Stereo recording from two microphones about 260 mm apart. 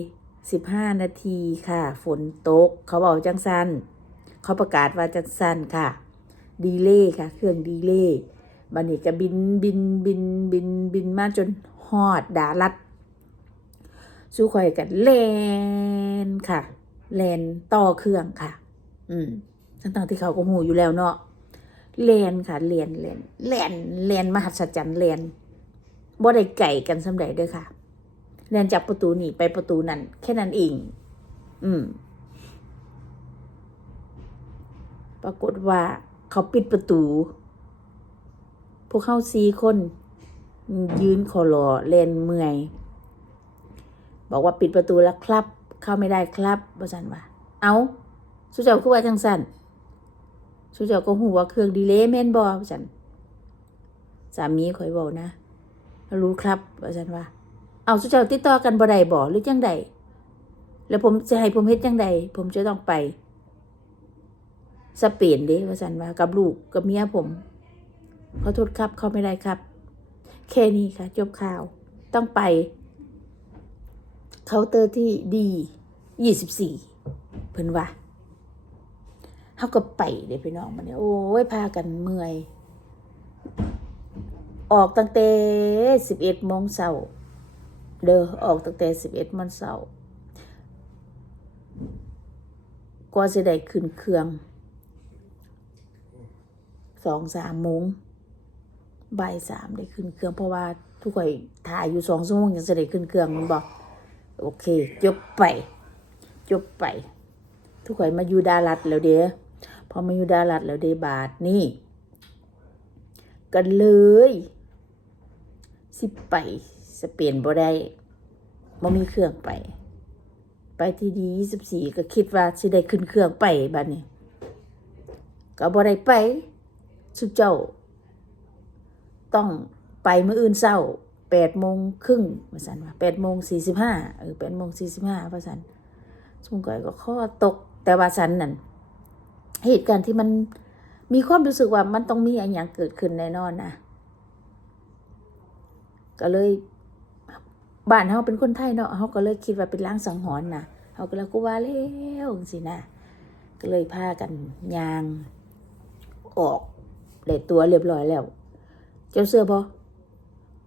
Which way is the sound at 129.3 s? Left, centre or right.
Centre.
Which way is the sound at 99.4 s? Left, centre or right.
Centre.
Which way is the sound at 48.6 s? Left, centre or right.
Centre.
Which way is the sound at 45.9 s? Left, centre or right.
Centre.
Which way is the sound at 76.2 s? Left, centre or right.
Centre.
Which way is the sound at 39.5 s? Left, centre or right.
Centre.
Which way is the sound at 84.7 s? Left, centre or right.
Centre.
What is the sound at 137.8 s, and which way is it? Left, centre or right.
A woman's voice, centre.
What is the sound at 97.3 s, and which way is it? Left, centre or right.
Speech, centre.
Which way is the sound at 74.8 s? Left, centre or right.
Left.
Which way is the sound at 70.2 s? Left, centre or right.
Centre.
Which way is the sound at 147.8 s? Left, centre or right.
Centre.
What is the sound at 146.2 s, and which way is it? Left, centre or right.
A woman's voice, centre.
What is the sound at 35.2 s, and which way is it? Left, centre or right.
Speech, centre.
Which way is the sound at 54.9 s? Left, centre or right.
Centre.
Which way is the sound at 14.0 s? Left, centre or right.
Centre.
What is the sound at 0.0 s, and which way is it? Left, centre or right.
A woman's voice, centre.